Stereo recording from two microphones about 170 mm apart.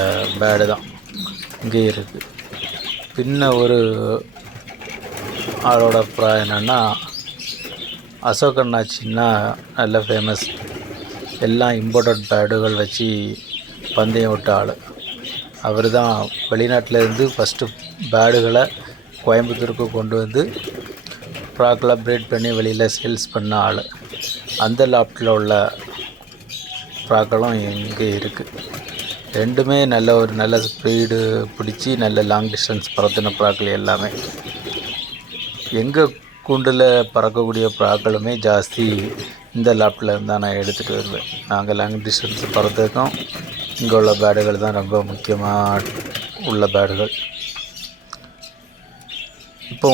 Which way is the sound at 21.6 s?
25° right (ahead or behind).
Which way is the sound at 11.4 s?
25° right (ahead or behind).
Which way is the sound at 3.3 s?
20° right (ahead or behind).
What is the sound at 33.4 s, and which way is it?
Speech, 20° right (ahead or behind).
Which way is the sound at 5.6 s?
25° right (ahead or behind).